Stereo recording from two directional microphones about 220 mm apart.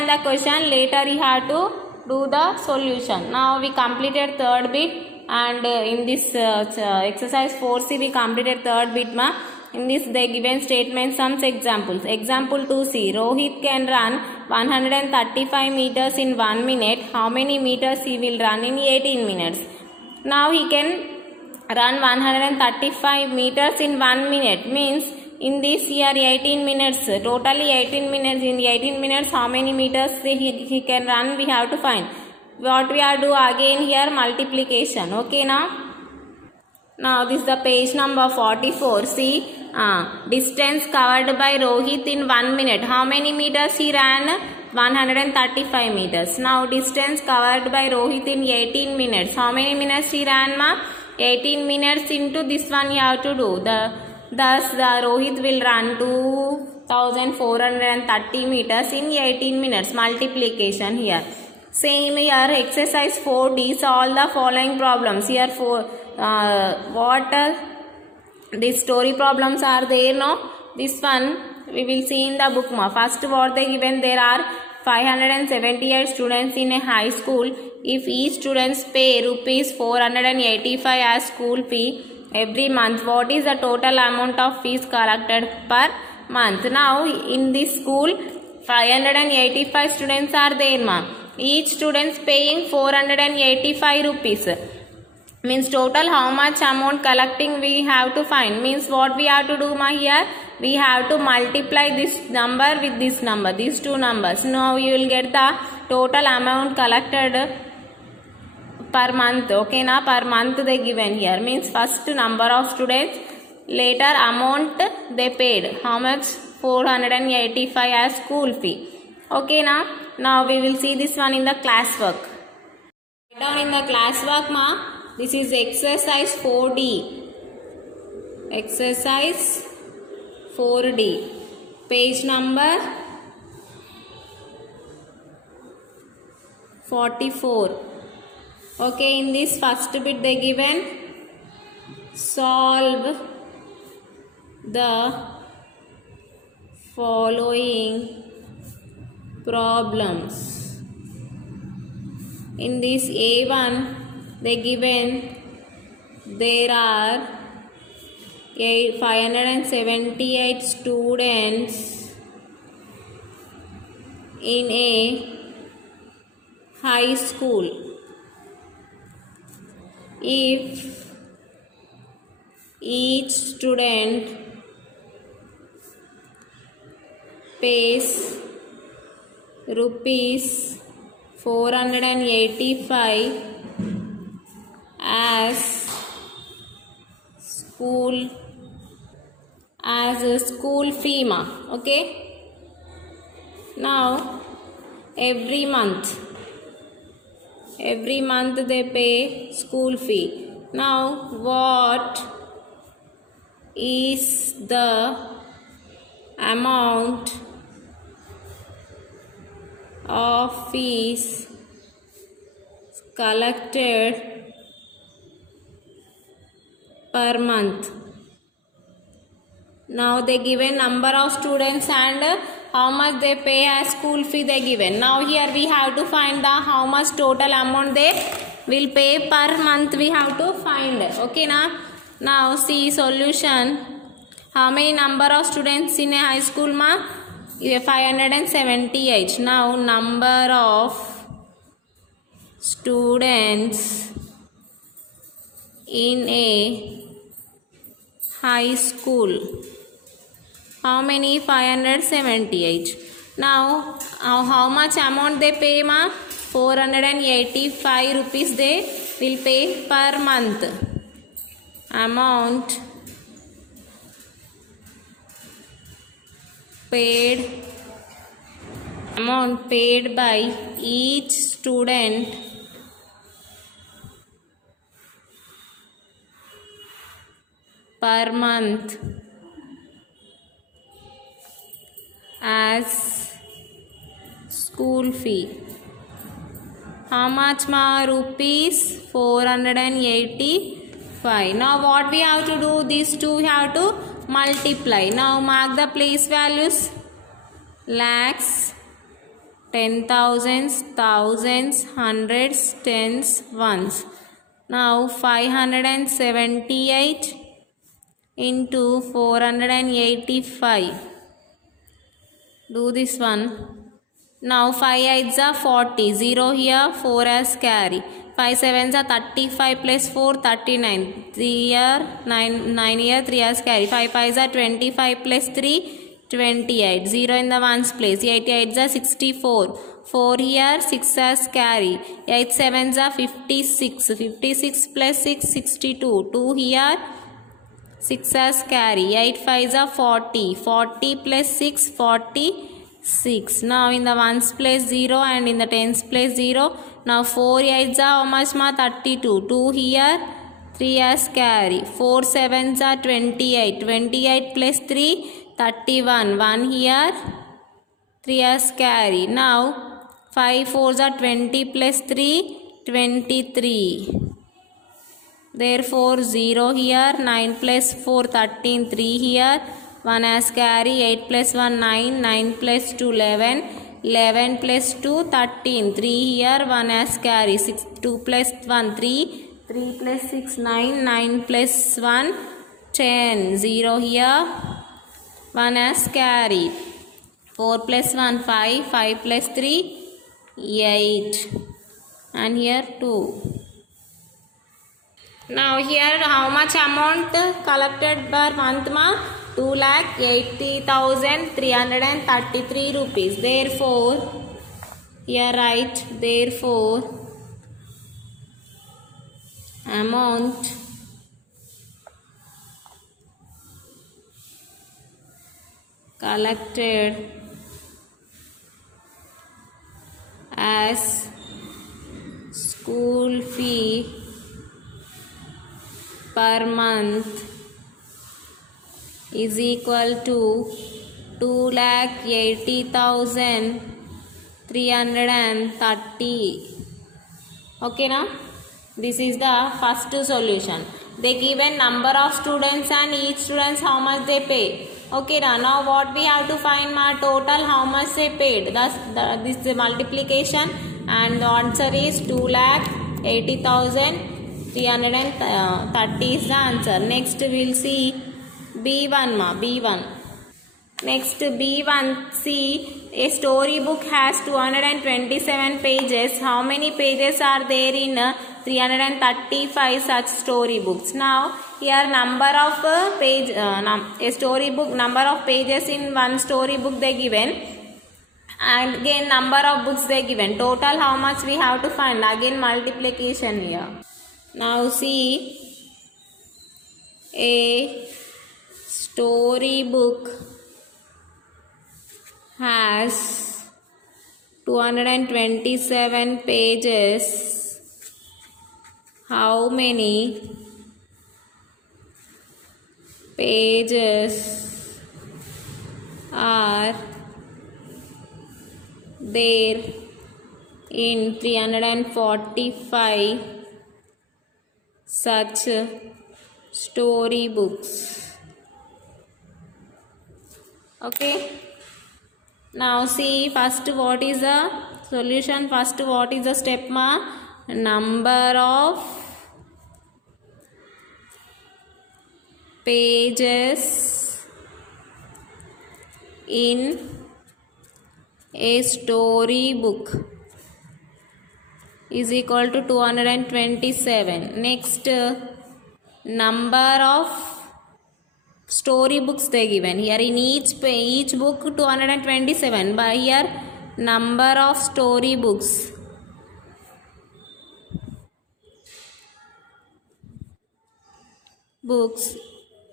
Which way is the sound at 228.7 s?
45° left (ahead or behind).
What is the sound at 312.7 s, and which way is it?
A woman's voice, 50° left (ahead or behind).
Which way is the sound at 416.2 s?
35° left (ahead or behind).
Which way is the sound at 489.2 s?
40° left (ahead or behind).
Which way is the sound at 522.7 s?
20° left (ahead or behind).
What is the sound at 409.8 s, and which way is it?
A woman's voice, 35° left (ahead or behind).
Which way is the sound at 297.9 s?
45° left (ahead or behind).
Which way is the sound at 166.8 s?
30° left (ahead or behind).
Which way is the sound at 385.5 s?
45° left (ahead or behind).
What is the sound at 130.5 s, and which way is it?
A woman's voice, 35° left (ahead or behind).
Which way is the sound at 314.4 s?
45° left (ahead or behind).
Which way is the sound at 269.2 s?
20° left (ahead or behind).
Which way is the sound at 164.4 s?
25° left (ahead or behind).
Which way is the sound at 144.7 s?
30° left (ahead or behind).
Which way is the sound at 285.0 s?
45° left (ahead or behind).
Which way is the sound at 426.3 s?
40° left (ahead or behind).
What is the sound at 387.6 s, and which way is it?
A woman's voice, 45° left (ahead or behind).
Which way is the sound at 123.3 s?
25° left (ahead or behind).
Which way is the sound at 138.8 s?
30° left (ahead or behind).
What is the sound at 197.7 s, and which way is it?
A woman's voice, 30° left (ahead or behind).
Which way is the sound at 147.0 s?
30° left (ahead or behind).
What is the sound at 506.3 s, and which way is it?
A woman's voice, 30° left (ahead or behind).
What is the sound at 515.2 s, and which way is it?
A woman's voice, 35° left (ahead or behind).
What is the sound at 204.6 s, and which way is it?
Speech, 30° left (ahead or behind).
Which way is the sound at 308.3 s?
45° left (ahead or behind).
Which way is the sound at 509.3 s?
30° left (ahead or behind).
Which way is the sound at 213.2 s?
30° left (ahead or behind).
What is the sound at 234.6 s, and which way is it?
A woman's voice, 45° left (ahead or behind).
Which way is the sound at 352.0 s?
45° left (ahead or behind).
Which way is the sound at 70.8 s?
5° right (ahead or behind).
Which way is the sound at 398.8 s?
25° left (ahead or behind).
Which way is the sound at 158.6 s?
30° left (ahead or behind).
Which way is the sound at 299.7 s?
45° left (ahead or behind).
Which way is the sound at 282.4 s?
45° left (ahead or behind).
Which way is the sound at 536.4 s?
35° left (ahead or behind).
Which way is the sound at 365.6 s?
50° left (ahead or behind).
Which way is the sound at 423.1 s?
40° left (ahead or behind).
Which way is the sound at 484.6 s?
30° left (ahead or behind).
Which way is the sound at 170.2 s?
30° left (ahead or behind).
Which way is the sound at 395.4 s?
20° left (ahead or behind).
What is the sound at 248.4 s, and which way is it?
A woman's voice, 45° left (ahead or behind).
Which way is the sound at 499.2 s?
35° left (ahead or behind).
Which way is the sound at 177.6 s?
30° left (ahead or behind).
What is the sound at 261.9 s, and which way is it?
A woman's voice, 40° left (ahead or behind).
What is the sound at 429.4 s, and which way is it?
Mantra, 40° left (ahead or behind).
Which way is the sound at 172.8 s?
30° left (ahead or behind).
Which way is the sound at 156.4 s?
30° left (ahead or behind).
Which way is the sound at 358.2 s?
45° left (ahead or behind).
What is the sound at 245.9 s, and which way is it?
A woman's voice, 40° left (ahead or behind).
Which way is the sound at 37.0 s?
10° left (ahead or behind).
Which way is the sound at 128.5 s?
30° left (ahead or behind).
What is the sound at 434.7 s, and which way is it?
Mantra, 40° left (ahead or behind).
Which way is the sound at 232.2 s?
45° left (ahead or behind).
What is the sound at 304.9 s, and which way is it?
A woman's voice, 45° left (ahead or behind).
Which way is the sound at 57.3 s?
10° left (ahead or behind).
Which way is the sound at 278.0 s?
40° left (ahead or behind).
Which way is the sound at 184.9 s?
30° left (ahead or behind).